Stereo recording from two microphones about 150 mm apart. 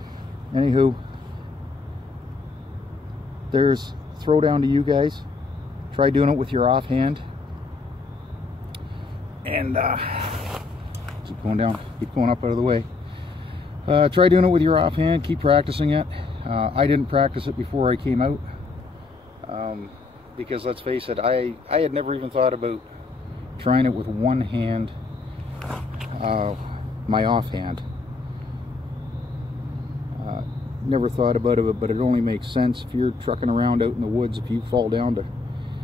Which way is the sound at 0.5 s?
30° right (ahead or behind).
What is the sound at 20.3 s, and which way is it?
Speech, 40° right (ahead or behind).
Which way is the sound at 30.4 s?
35° right (ahead or behind).